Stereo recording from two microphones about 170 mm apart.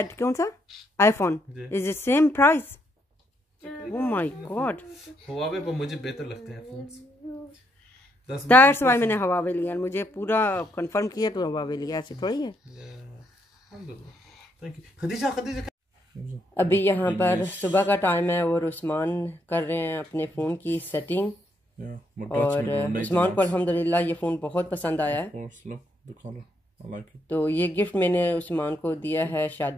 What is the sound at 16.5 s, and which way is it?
Speech, 10° left (ahead or behind).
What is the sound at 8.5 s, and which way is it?
Speech, 10° left (ahead or behind).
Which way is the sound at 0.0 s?
15° left (ahead or behind).